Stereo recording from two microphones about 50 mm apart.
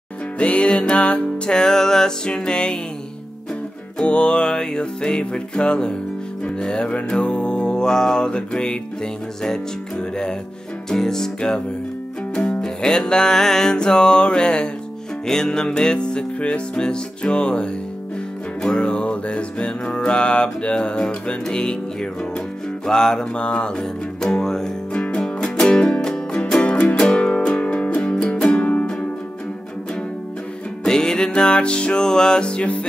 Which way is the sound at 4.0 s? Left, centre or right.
Left.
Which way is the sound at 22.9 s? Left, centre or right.
Centre.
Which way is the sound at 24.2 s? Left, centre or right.
Centre.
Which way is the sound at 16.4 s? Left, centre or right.
Centre.